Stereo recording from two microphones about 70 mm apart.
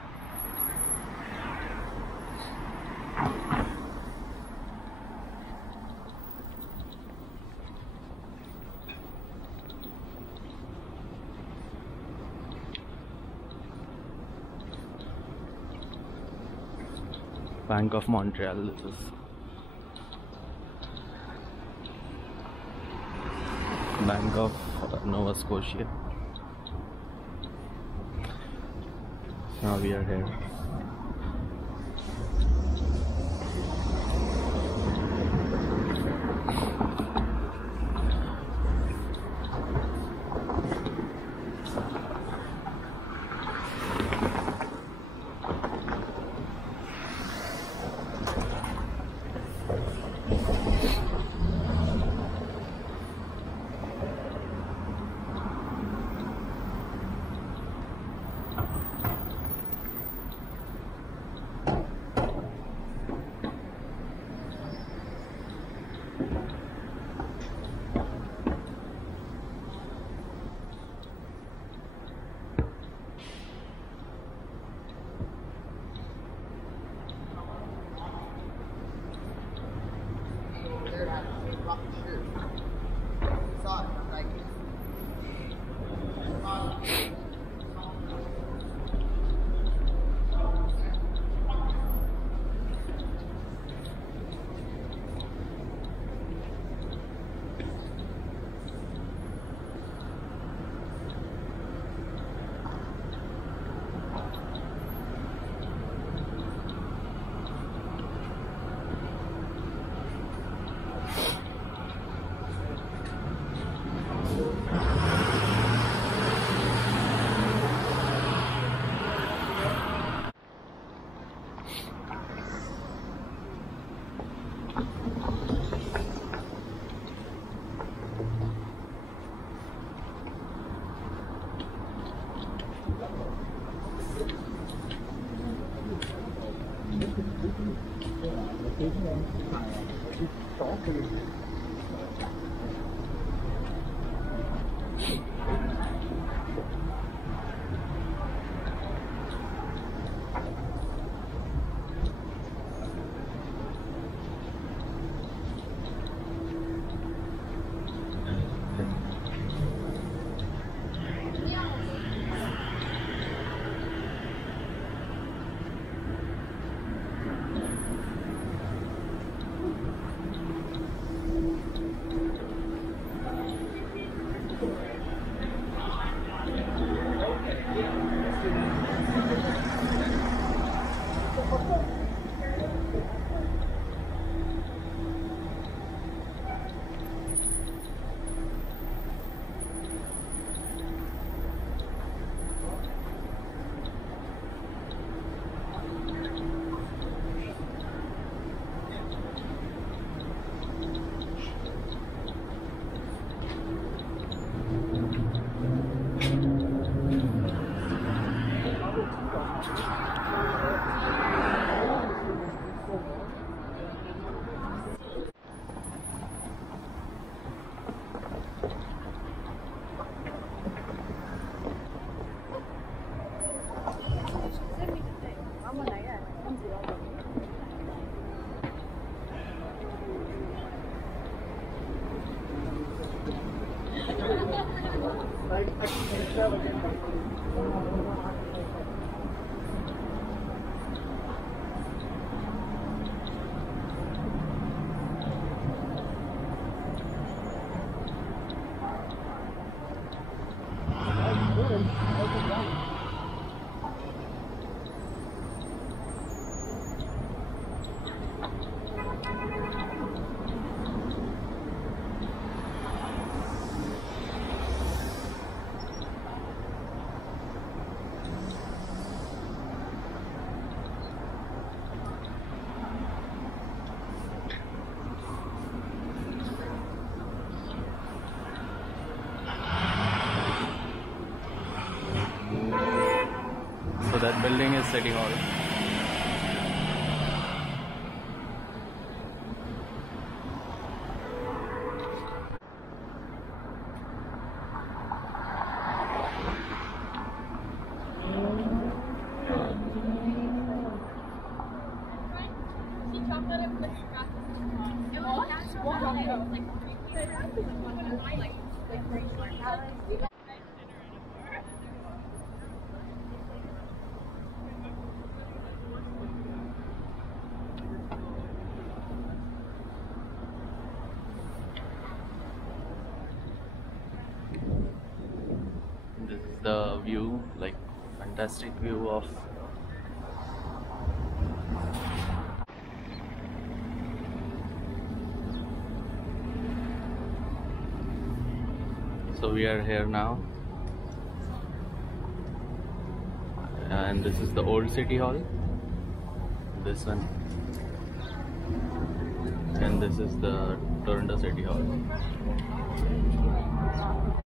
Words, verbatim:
Bank of Montreal, this is Bank of Nova Scotia. Now we are here. That building is City Hall. The view, like fantastic view of so we are here now, and this is the old City Hall, this one, and this is the Toronto City Hall.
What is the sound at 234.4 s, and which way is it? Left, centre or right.
Chatter, left.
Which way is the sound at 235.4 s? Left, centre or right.
Left.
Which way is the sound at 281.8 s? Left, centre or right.
Right.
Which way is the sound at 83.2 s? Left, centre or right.
Right.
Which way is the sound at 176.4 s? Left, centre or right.
Left.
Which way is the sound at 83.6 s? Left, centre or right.
Right.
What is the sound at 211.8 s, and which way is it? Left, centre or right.
Vehicle, left.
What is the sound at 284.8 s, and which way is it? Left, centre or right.
Speech, centre.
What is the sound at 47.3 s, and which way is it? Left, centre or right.
Vehicle, right.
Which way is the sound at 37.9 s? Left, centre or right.
Right.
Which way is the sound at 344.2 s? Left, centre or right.
Centre.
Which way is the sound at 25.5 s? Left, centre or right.
Centre.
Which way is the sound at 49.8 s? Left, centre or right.
Right.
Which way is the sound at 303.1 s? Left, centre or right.
Left.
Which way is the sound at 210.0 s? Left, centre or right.
Right.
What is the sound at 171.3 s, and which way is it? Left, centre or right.
Bird, centre.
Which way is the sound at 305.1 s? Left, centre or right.
Left.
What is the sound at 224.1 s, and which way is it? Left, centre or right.
Music, centre.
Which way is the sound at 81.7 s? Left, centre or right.
Right.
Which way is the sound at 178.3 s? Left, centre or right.
Left.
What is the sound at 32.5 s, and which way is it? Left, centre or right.
Vehicle, right.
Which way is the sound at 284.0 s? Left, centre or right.
Right.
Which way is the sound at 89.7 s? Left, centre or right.
Right.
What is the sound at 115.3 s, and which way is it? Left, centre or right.
Vehicle, centre.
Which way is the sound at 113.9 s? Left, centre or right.
Centre.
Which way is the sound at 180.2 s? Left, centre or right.
Right.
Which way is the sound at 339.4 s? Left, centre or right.
Centre.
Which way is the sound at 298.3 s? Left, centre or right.
Left.